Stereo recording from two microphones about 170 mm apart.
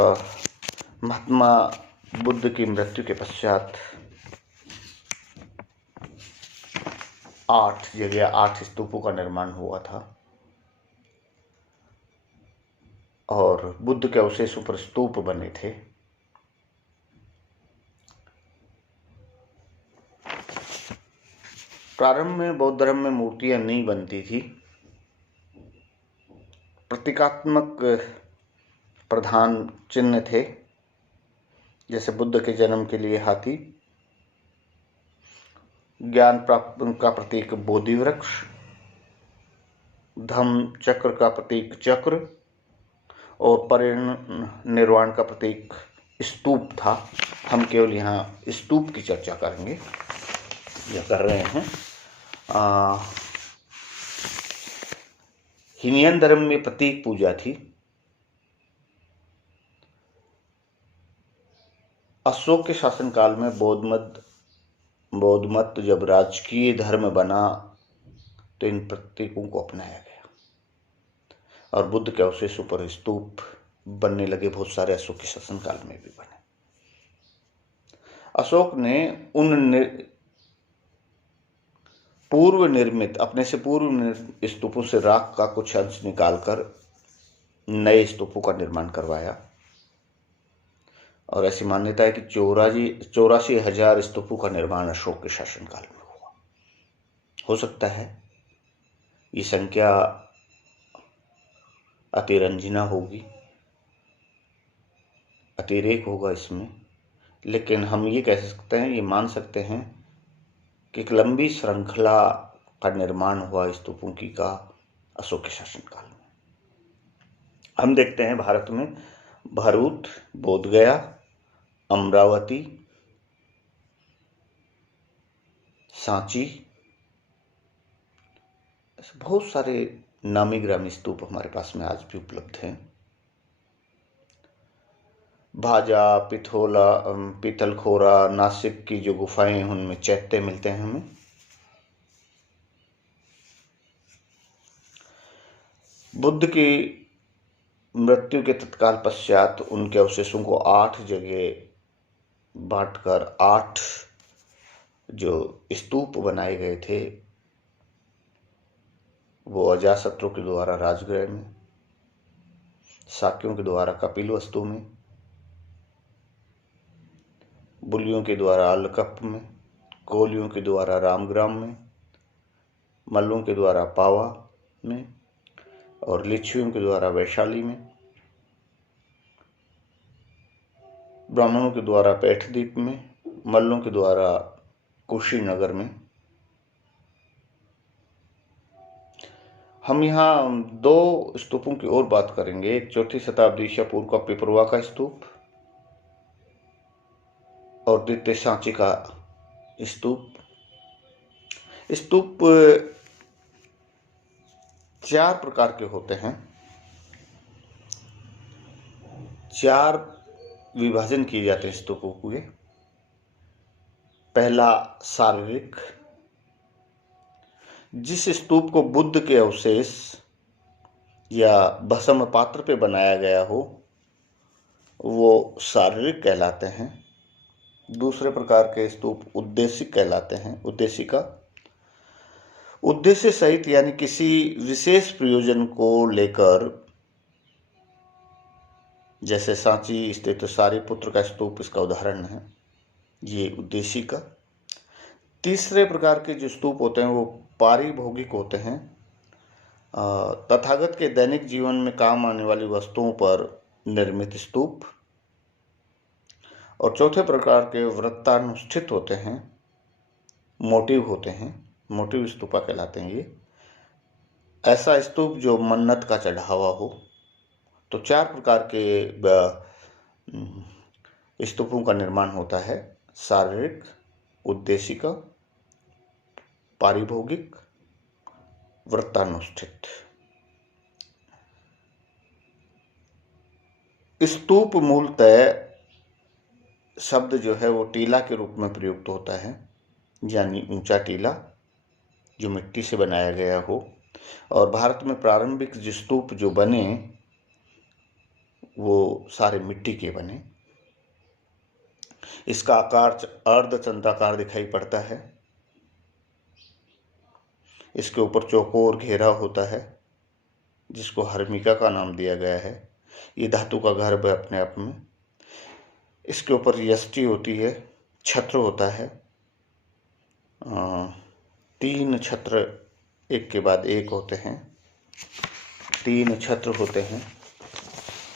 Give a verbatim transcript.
महात्मा बुद्ध की मृत्यु के पश्चात आठ जगह आठ स्तूपों का निर्माण हुआ था और बुद्ध के अवशेषों पर स्तूप बने थे। प्रारंभ में बौद्ध धर्म में मूर्तियां नहीं बनती थी, प्रतीकात्मक प्रधान चिन्ह थे, जैसे बुद्ध के जन्म के लिए हाथी, ज्ञान प्राप्त का प्रतीक बोधि वृक्ष, धम्म चक्र का प्रतीक चक्र और परिनिर्वाण का प्रतीक स्तूप था। हम केवल यहाँ स्तूप की चर्चा करेंगे या कर रहे हैं। आ, हीनयान धर्म में प्रतीक पूजा थी। अशोक के शासनकाल में बौद्ध मत बौद्ध मत जब राजकीय धर्म बना तो इन प्रतीकों को अपनाया गया और बुद्ध के अवशेषों पर स्तूप बनने लगे। बहुत सारे अशोक के शासनकाल में भी बने। अशोक ने उन निर, पूर्व निर्मित अपने से पूर्व स्तूपों से राख का कुछ अंश निकालकर नए स्तूपों का निर्माण करवाया और ऐसी मान्यता है कि चौरासी चौरासी हजार स्तूपों का निर्माण अशोक के शासनकाल में हुआ। हो सकता है ये संख्या अतिरंजना होगी, अतिरेक होगा इसमें, लेकिन हम ये कह सकते हैं, ये मान सकते हैं कि एक लंबी श्रृंखला का निर्माण हुआ स्तूपों की का अशोक के शासनकाल में। हम देखते हैं भारत में भरूच, बोधगया, अमरावती, सांची, ऐसे बहुत सारे नामी ग्रामी स्तूप हमारे पास में आज भी उपलब्ध हैं। भाजा, पिथोला, पीतलखोरा, नासिक की जो गुफाएं हैं उनमें चैत्य मिलते हैं हमें। बुद्ध की मृत्यु के तत्काल पश्चात उनके अवशेषों को आठ जगह बांटकर आठ जो स्तूप बनाए गए थे वो अजातशत्रु के द्वारा राजगृह में, शाक्यों के द्वारा कपिलवस्तु में, बुलियों के द्वारा अलकप में, कोलियों के द्वारा रामग्राम में मल्लों के द्वारा पावा में और लिच्छवियों के द्वारा वैशाली में, ब्राह्मणों के द्वारा पैठदीप में, मल्लों के द्वारा कुशीनगर में। हम यहाँ दो स्तूपों की और बात करेंगे। एक चौथी शताब्दी ईसा पूर्व का पिपरवा का स्तूप और द्वितीय सांची का स्तूप। स्तूप चार प्रकार के होते हैं, चार विभाजन किए जाते हैं स्तूपों के। पहला शारीरिक, जिस स्तूप को बुद्ध के अवशेष या भस्म पात्र पे बनाया गया हो वो शारीरिक कहलाते हैं। दूसरे प्रकार के स्तूप उद्देशिक कहलाते हैं। उद्देशिका, उद्देश्य सहित यानी किसी विशेष प्रयोजन को लेकर, जैसे सांची स्थित सारिपुत्र का स्तूप इसका उदाहरण है, ये उद्देशिका। तीसरे प्रकार के जो स्तूप होते हैं वो पारिभोगिक होते हैं, तथागत के दैनिक जीवन में काम आने वाली वस्तुओं पर निर्मित स्तूप। और चौथे प्रकार के वृत्तानुष्ठित होते हैं, मोटिव होते हैं, मोटिव स्तूपा कहलाते हैं ये। ऐसा स्तूप जो मन्नत का चढ़ावा हो। तो चार प्रकार के स्तूपों का निर्माण होता है, शारीरिक, उद्देशिका, पारिभोगिक, वृत्तानुष्ठित। स्तूप मूलतः शब्द जो है वो टीला के रूप में प्रयुक्त होता है, यानी ऊंचा टीला जो मिट्टी से बनाया गया हो। और भारत में प्रारंभिक स्तूप जो बने वो सारे मिट्टी के बने। इसका आकार अर्धचंद्राकार दिखाई पड़ता है। इसके ऊपर चौकोर घेरा होता है जिसको हर्मिका का नाम दिया गया है। ये धातु का गर्भ है अपने आप में। इसके ऊपर यष्टि होती है, छत्र होता है, आ, तीन छत्र एक के बाद एक होते हैं, तीन छत्र होते हैं।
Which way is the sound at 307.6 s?
40° left (ahead or behind).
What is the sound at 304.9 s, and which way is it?
A man's voice, 45° left (ahead or behind).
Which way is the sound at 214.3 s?
40° left (ahead or behind).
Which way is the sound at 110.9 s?
35° left (ahead or behind).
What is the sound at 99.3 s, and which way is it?
Speech, 35° left (ahead or behind).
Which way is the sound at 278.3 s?
40° left (ahead or behind).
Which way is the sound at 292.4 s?
40° left (ahead or behind).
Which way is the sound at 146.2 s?
35° left (ahead or behind).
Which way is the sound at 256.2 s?
40° left (ahead or behind).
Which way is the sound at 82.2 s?
35° left (ahead or behind).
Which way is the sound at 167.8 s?
35° left (ahead or behind).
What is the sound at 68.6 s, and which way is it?
Speech, 35° left (ahead or behind).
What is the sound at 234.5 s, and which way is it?
Speech, 40° left (ahead or behind).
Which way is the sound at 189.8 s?
35° left (ahead or behind).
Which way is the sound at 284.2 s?
40° left (ahead or behind).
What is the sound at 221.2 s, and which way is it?
Speech, 40° left (ahead or behind).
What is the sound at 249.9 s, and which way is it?
Speech, 40° left (ahead or behind).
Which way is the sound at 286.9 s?
40° left (ahead or behind).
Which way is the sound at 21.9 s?
30° left (ahead or behind).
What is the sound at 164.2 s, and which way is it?
Speech, 35° left (ahead or behind).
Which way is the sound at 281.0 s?
40° left (ahead or behind).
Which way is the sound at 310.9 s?
45° left (ahead or behind).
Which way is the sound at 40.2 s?
35° left (ahead or behind).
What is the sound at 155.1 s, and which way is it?
Speech, 35° left (ahead or behind).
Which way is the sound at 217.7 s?
40° left (ahead or behind).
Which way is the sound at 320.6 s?
40° left (ahead or behind).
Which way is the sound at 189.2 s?
35° left (ahead or behind).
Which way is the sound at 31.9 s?
35° left (ahead or behind).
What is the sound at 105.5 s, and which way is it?
Speech, 35° left (ahead or behind).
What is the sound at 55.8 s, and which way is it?
Speech, 35° left (ahead or behind).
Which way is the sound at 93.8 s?
35° left (ahead or behind).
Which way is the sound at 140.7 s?
35° left (ahead or behind).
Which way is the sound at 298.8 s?
40° left (ahead or behind).